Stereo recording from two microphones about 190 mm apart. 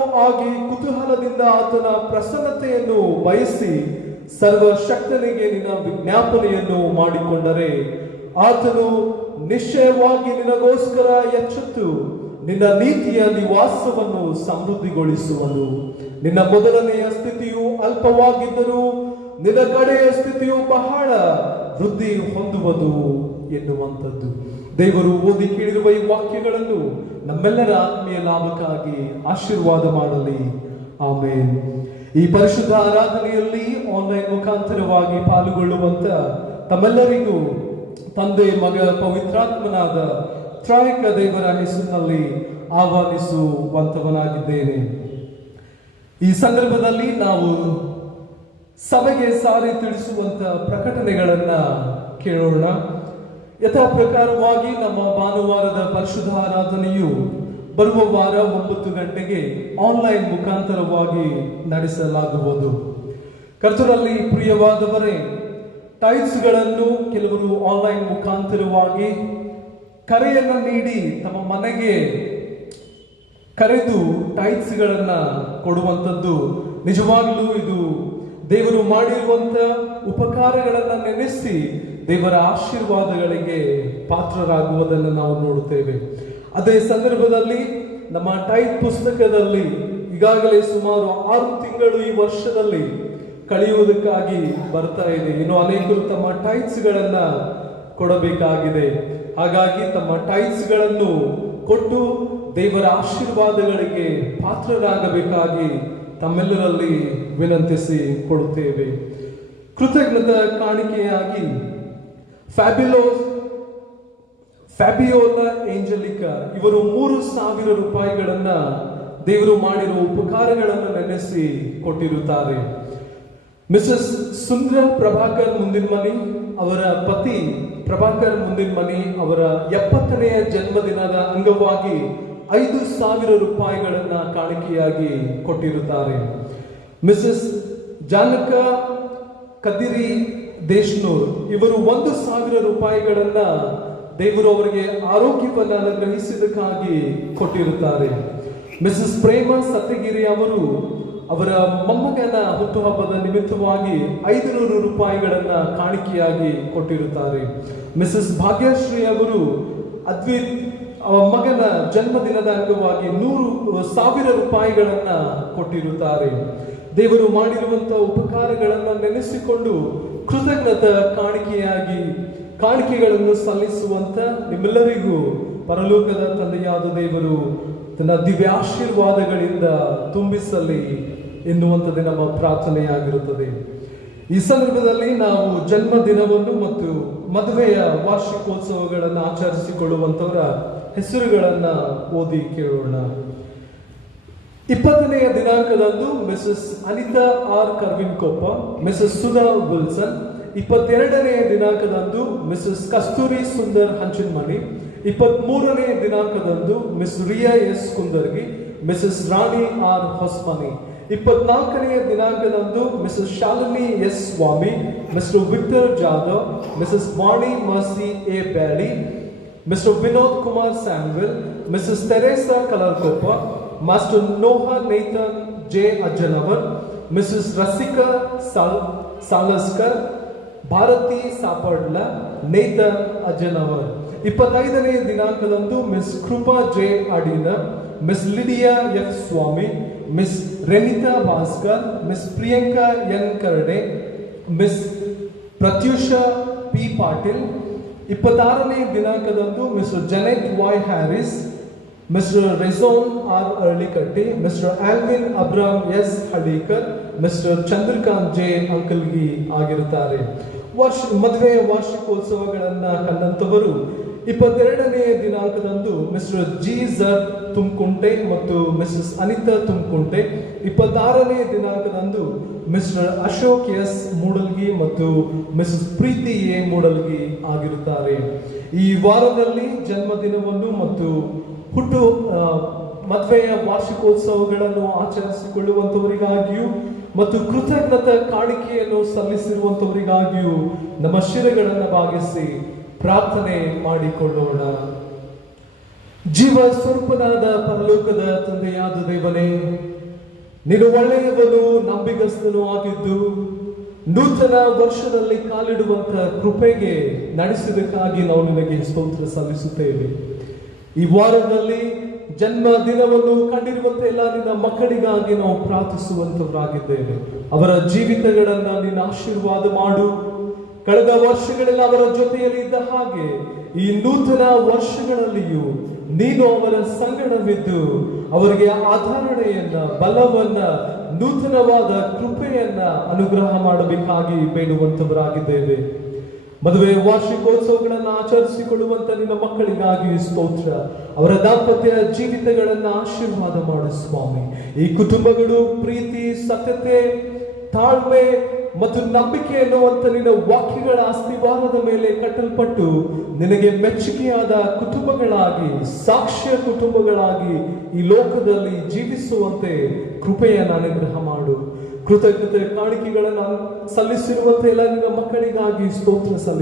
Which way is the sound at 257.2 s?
45° right (ahead or behind).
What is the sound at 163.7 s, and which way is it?
A man's voice, 45° right (ahead or behind).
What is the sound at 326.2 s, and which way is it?
A man's voice, 45° right (ahead or behind).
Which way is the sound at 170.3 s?
45° right (ahead or behind).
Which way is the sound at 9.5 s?
45° right (ahead or behind).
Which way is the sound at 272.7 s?
45° right (ahead or behind).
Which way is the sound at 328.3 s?
45° right (ahead or behind).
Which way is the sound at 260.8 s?
45° right (ahead or behind).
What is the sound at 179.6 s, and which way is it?
A man's voice, 45° right (ahead or behind).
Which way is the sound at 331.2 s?
40° right (ahead or behind).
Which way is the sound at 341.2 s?
45° right (ahead or behind).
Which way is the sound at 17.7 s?
45° right (ahead or behind).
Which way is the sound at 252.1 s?
45° right (ahead or behind).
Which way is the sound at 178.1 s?
40° right (ahead or behind).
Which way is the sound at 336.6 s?
45° right (ahead or behind).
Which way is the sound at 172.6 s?
45° right (ahead or behind).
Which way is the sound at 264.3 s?
45° right (ahead or behind).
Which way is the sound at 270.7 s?
40° right (ahead or behind).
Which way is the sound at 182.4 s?
45° right (ahead or behind).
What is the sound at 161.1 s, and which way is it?
A man's voice, 45° right (ahead or behind).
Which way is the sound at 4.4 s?
45° right (ahead or behind).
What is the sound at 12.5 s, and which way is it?
Speech, 45° right (ahead or behind).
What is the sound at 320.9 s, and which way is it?
A man's voice, 45° right (ahead or behind).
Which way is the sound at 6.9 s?
45° right (ahead or behind).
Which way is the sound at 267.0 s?
45° right (ahead or behind).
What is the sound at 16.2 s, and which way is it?
Speech, 45° right (ahead or behind).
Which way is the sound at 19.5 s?
40° right (ahead or behind).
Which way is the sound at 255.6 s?
45° right (ahead or behind).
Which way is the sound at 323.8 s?
45° right (ahead or behind).